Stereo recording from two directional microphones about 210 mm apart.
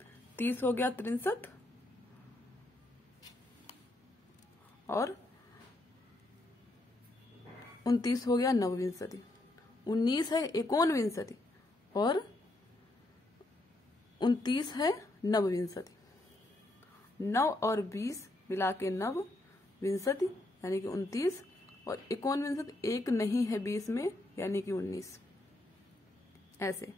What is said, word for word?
तीस हो गया तिरसठ और उनतीस हो गया नवविंशति, उन्नीस है एकोनविंशति और उनतीस है नवविंशति। नौ और बीस मिला के नव विंशति यानी कि उनतीस और एकोनविंशति एक नहीं है बीस में यानी कि उन्नीस। ऐसे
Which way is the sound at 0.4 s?
10° left (ahead or behind).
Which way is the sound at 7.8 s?
15° left (ahead or behind).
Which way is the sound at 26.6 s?
15° left (ahead or behind).